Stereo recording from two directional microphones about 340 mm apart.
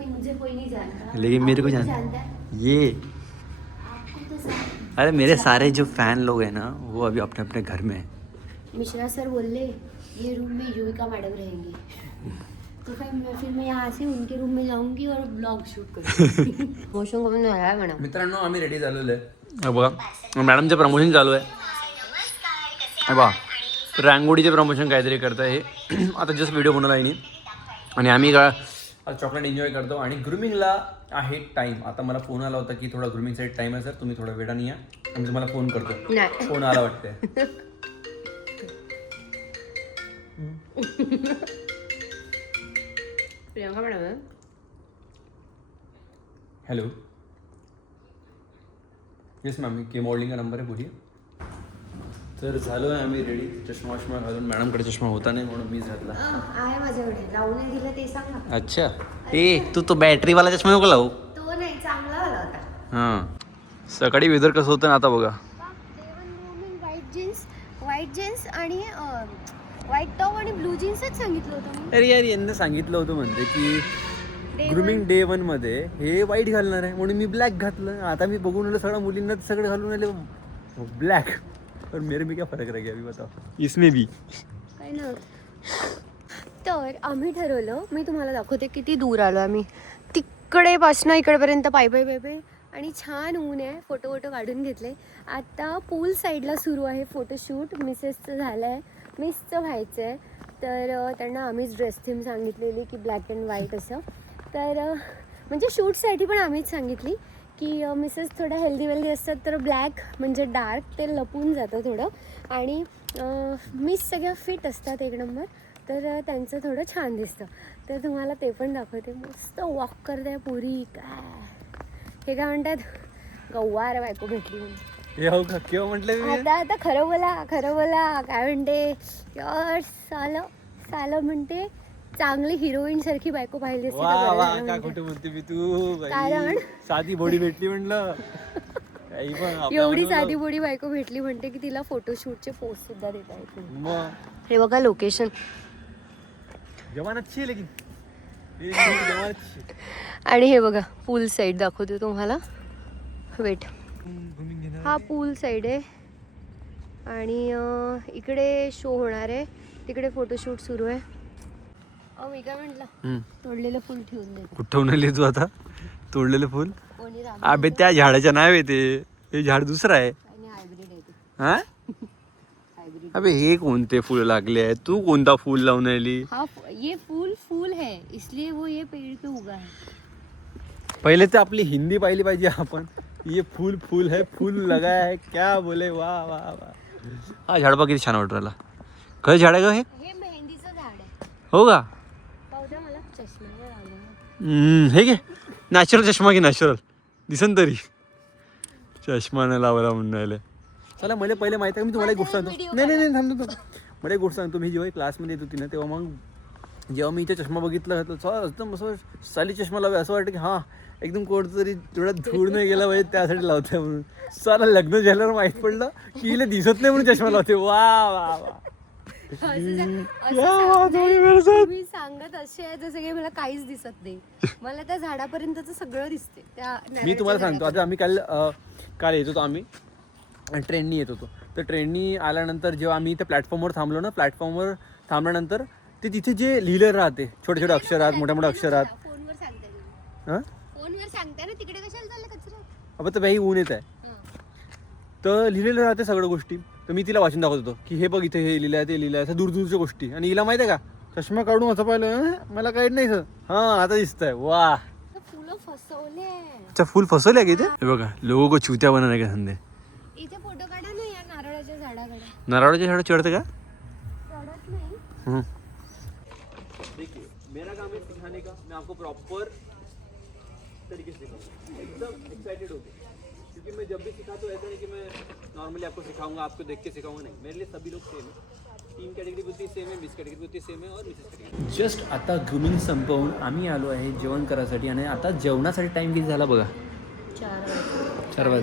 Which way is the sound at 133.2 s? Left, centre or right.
Centre.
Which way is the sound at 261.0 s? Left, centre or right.
Centre.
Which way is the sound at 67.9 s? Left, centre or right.
Centre.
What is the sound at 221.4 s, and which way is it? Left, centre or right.
Speech, centre.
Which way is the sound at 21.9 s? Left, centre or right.
Centre.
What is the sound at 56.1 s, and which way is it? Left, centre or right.
A woman's voice, right.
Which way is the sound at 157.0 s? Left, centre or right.
Centre.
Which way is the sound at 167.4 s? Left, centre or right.
Centre.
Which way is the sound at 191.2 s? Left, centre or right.
Centre.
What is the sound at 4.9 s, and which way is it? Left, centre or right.
Speech, centre.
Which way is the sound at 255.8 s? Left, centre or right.
Left.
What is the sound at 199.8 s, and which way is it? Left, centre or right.
Speech, centre.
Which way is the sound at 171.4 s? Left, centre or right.
Centre.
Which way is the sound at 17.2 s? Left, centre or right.
Left.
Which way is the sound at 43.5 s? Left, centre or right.
Left.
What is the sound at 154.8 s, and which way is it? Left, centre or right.
Speech, centre.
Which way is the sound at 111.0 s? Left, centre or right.
Centre.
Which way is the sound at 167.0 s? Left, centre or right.
Centre.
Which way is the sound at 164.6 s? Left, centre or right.
Centre.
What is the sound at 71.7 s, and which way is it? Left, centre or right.
Speech, left.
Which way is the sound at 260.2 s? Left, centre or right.
Left.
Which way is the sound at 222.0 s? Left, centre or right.
Centre.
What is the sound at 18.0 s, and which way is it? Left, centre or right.
A man's voice, centre.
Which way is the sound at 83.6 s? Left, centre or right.
Left.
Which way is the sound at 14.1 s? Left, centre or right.
Centre.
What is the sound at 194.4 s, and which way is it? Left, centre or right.
Speech, centre.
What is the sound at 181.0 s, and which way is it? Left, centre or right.
Speech, centre.